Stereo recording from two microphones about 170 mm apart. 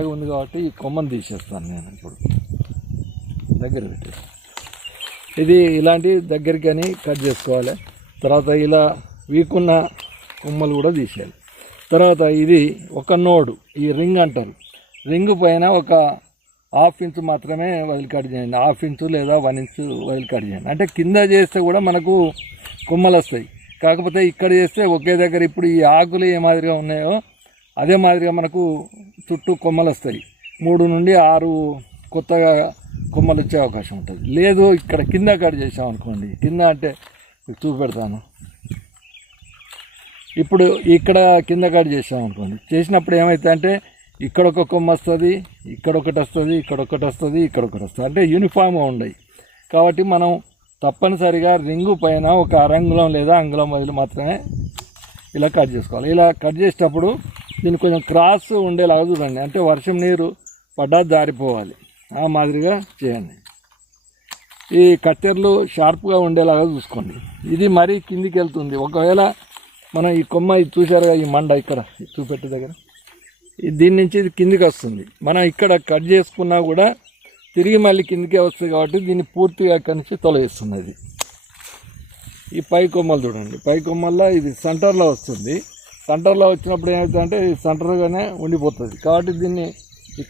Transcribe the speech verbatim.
ఉంది కాబట్టి ఈ కొమ్మను తీసేస్తాను నేను ఇప్పుడు దగ్గర పెట్టి. ఇది ఇలాంటి దగ్గరికి అని కట్ చేసుకోవాలి. తర్వాత ఇలా వీకున్న కొమ్మలు కూడా తీసేయాలి. తర్వాత ఇది ఒక నోడు, ఈ రింగ్ అంటారు. రింగ్ పైన ఒక హాఫ్ ఇంచ్ మాత్రమే వదిలి కట్ చేయండి, హాఫ్ ఇంచు లేదా వన్ ఇంచు వదిలి కట్ చేయండి. అంటే కింద చేస్తే కూడా మనకు కొమ్మలు వస్తాయి, కాకపోతే ఇక్కడ చేస్తే ఒకే దగ్గర ఇప్పుడు ఈ ఆకులు ఏ మాదిరిగా ఉన్నాయో అదే మాదిరిగా మనకు చుట్టూ కొమ్మలు వస్తాయి. మూడు నుండి ఆరు కొత్తగా కొమ్మలు వచ్చే అవకాశం ఉంటుంది. లేదు ఇక్కడ కింద కట్ చేసాం అనుకోండి, కింద అంటే చూపెడతాను. ఇప్పుడు ఇక్కడ కింద కట్ చేసాం అనుకోండి, చేసినప్పుడు ఏమవుతుంది అంటే ఇక్కడ ఒక కొమ్మ వస్తుంది, ఇక్కడ ఒకటి వస్తుంది, ఇక్కడ ఒకటి వస్తుంది, ఇక్కడ ఒకటి వస్తుంది, అంటే యూనిఫామ్గా ఉండయి. కాబట్టి మనం తప్పనిసరిగా రింగు పైన ఒక అరంగుళం లేదా అంగుళం వదిలి మాత్రమే ఇలా కట్ చేసుకోవాలి. ఇలా కట్ చేసేటప్పుడు దీన్ని కొంచెం క్రాస్ ఉండేలాగా చూడండి, అంటే వర్షం నీరు పడ్డా జారిపోవాలి, ఆ మాదిరిగా చేయండి. ఈ కత్తెరలు షార్ప్గా ఉండేలాగా చూసుకోండి. ఇది మరీ కిందికి వెళ్తుంది. ఒకవేళ మనం ఈ కొమ్మ ఇది చూసారుగా, ఈ మండ ఇక్కడ చూపెట్టే దగ్గర దీని నుంచి ఇది కిందికి వస్తుంది. మనం ఇక్కడ కట్ చేసుకున్నా కూడా తిరిగి మళ్ళీ కిందికే వస్తుంది కాబట్టి దీన్ని పూర్తిగా అక్కడి నుంచి తొలగిస్తున్నది. ఈ పై కొమ్మలు చూడండి, పై కొమ్మల్లో ఇది సెంటర్లో వస్తుంది. సెంటర్లో వచ్చినప్పుడు ఏమవుతుందంటే ఇది సెంటర్గానే ఉండిపోతుంది. కాబట్టి దీన్ని ఈ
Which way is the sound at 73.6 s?
55° right (ahead or behind).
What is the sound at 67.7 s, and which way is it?
Speech, 30° right (ahead or behind).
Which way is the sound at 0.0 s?
35° right (ahead or behind).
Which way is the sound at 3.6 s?
30° right (ahead or behind).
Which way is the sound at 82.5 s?
40° right (ahead or behind).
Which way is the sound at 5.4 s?
45° right (ahead or behind).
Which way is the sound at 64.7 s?
45° right (ahead or behind).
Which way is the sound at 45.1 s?
55° right (ahead or behind).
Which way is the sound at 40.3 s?
50° right (ahead or behind).